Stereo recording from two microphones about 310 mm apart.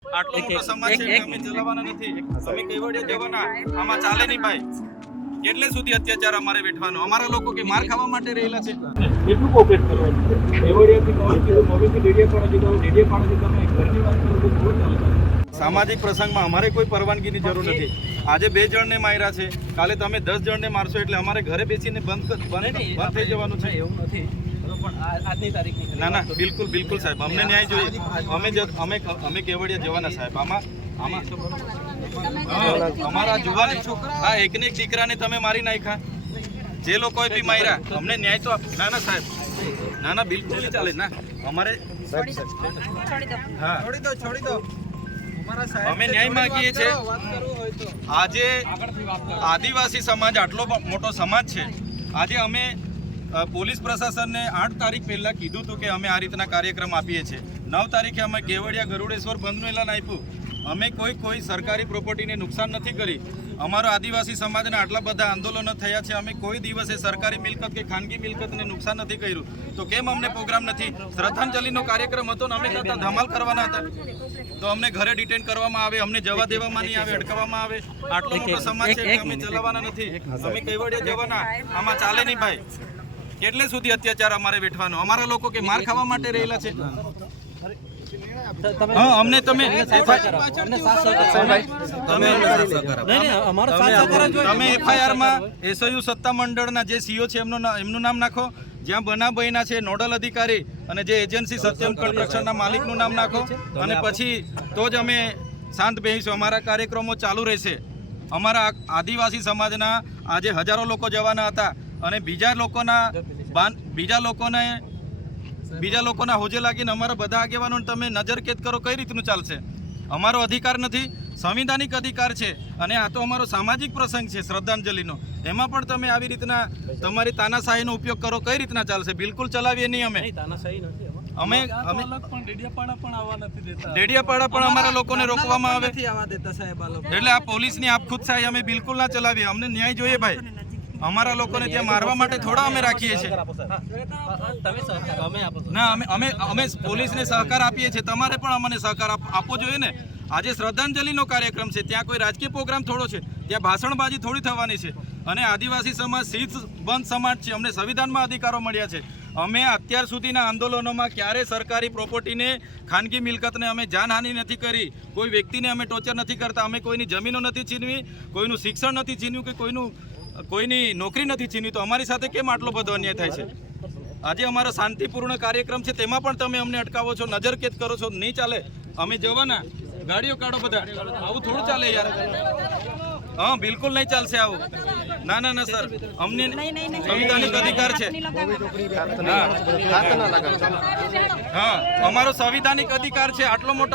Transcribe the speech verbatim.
આટલો મોટો સમાજ છે અમે જલાવાના નથી. અમે કઈવડે દેવાના આમાં ચાલે નહીં ભાઈ. એટલે સુધી અત્યાચાર અમારે વેઠવાનો. અમારા લોકો કે માર ખાવા માટે રહેલા છે. એટલું કોપરેટ કરવાનું છે. કઈવડેથી કોણ કીધું મોવીથી ડેડિયાપાડા જતા હોય ડેડિયાપાડા જતા હોય ઘરની વાત કરો તો બહુ ચાલે. સામાજિક પ્રસંગમાં અમારે કોઈ પરવાનગીની જરૂર નથી. આજે બે જણને માર્યા છે, કાલે તમે દસ જણને મારશો એટલે અમારે ઘરે બેસીને બંધ બંધ થઈ જવાનું છે. એવું નથી ના ના બિલકુલ બિલકુલ સાહેબ, અમને ન્યાય જોઈએ. અમે અમે અમે કેવડિયા જવાના સાહેબ. આમાં આમાં અમારા જુવાન હા એકને એક દીકરાને તમે મારી નાખ્યા, જે લોકોએ બી માર્યા અમને ન્યાય તો ના ના સાહેબ ના ના બિલકુલ નહીં ચાલે ના. અમારે હા છોડી દો છોડી દો અમે ન્યાય માંગીએ છીએ. આજે આદિવાસી સમાજ આટલો મોટો સમાજ છે. આજે અમે પોલીસ પ્રશાસનને આઠ તારીખ પહેલાં કીધું હતું કે અમે આ રીતના કાર્યક્રમ આપીએ છીએ. નવ તારીખે અમે કેવડિયા ગરુડેશ્વર બંધનું એલાન આપ્યું. અમે કોઈ કોઈ સરકારી પ્રોપર્ટીને નુકસાન નથી કરી. અમારો આદિવાસી સમાજના આટલા બધા આંદોલનો થયા છે. અમે કોઈ દિવસે સરકારી મિલકત કે ખાનગી મિલકતને નુકસાન નથી કર્યું. તો કેમ અમને પ્રોગ્રામ નથી? શ્રદ્ધાંજલિનો કાર્યક્રમ હતો ને અમે કરતા ધમાલ કરવાના હતા તો અમને ઘરે ડિટેન કરવામાં આવે, અમને જવા દેવામાં નહીં આવે, અટકાવવામાં આવે. આટલો મોટો સમાજ છે અમે ચલાવવાના નથી. અમે કઈવડિયા જવાના આમાં ચાલે નહીં ભાઈ. એટલે સુધી અત્યાચાર અમારે વેઠવાનો. અમારા લોકો કે માર ખાવા માટે રહેલા છે. હા અમને તમે તમે એફઆઈઆર માં એસયુ સત્તા મંડળના જે સીઓ છે એમનું એમનું નામ નાખો. જ્યાં બનાવ બન્યા છે નોડલ અધિકારી અને જે એજન્સી સત્યમ કન્સ્ટ્રક્શનના માલિકનું નામ નાખો અને પછી તો જ અમે શાંત બેસીશું. અમારા કાર્યક્રમો ચાલુ રહેશે. અમારા આદિવાસી સમાજના આજે હજારો લોકો જવાના હતા અને બીજા લોકોના બીજા લોકોને બીજા લોકોના હોજે લાગીને અમારા બધા આગેવાનોને તમે નજરકેદ કરો. કઈ રીતનું ચાલશે? અમારો અધિકાર નથી, સંવિધાનિક અધિકાર છે. અને આ તો અમારો સામાજિક પ્રસંગ છે શ્રદ્ધાંજલિનો. એમાં પણ તમે આવી રીતના તમારી તાનાશાહીનો ઉપયોગ કરો. કઈ રીતના ચાલશે? બિલકુલ ચલાવીએ નહીં અમે. અમે અમે ડેડિયાપાડા પણ આવવા નથી દેતા. ડેડિયાપાડા પણ અમારા લોકોને રોકવામાં આવે નથી આવવા દેતા સાહેબ. એટલે આ પોલીસની આપખુદશાહી અમે બિલકુલ ના ચલાવીએ. અમને ન્યાય જોઈએ ભાઈ. અમારા લોકોને ત્યાં મારવા માટે થોડા અમે રાખીએ છીએ ના. અમે અમે અમે પોલીસને સહકાર આપીએ છીએ. તમારે પણ અમને સહકાર આપવો જોઈએ ને. આજે શ્રદ્ધાંજલિનો કાર્યક્રમ છે, ત્યાં કોઈ રાજકીય પ્રોગ્રામ થોડો છે, ત્યાં ભાષણબાજી થોડી થવાની છે. અને આદિવાસી સમાજ શીત બંધ સમાજ છે. અમને સંવિધાનમાં અધિકારો મળ્યા છે. અમે અત્યાર સુધીના આંદોલનોમાં ક્યારે સરકારી પ્રોપર્ટીને ખાનગી મિલકતને અમે જાનહાનિ નથી કરી. કોઈ વ્યક્તિને અમે ટોર્ચર નથી કરતા. અમે કોઈની જમીનો નથી છીનવી, કોઈનું શિક્ષણ નથી છીન્યું કે કોઈનું કોઈની નોકરી નથી છીનવી. તો અમારી સાથે કેમ આટલો બધો અન્યાય થાય છે? આજે અમારો શાંતિપૂર્ણ કાર્યક્રમ છે, તેમાં પણ તમે અમને અટકાવો છો, નજરકેદ કરો છો. નહીં ચાલે. અમે જવાના. ગાડીઓ કાઢો બધા. આવું થોડું ચાલે યાર. હા બિલકુલ નહીં ચાલશે આવું. ના ના ના સર, અમને સંવિધાનિક અધિકાર છે. હા અમારો સંવિધાનિક અધિકાર છે. આટલો મોટો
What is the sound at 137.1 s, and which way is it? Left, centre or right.
Speech, centre.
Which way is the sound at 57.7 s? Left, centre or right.
Right.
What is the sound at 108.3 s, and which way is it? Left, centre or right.
A man's voice, centre.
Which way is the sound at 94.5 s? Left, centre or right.
Centre.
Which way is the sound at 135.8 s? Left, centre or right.
Left.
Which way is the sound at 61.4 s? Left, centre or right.
Centre.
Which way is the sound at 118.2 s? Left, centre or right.
Centre.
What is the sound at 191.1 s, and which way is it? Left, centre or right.
Speech, centre.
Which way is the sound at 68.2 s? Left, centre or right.
Centre.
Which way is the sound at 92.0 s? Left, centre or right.
Right.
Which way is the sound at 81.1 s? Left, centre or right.
Centre.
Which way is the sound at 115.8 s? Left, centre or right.
Centre.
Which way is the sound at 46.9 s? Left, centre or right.
Centre.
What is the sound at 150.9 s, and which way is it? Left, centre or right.
Speech, centre.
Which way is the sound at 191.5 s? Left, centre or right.
Centre.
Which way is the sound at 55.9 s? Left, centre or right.
Centre.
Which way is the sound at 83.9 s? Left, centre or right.
Centre.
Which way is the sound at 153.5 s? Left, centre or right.
Centre.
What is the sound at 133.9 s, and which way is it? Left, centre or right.
Speech, centre.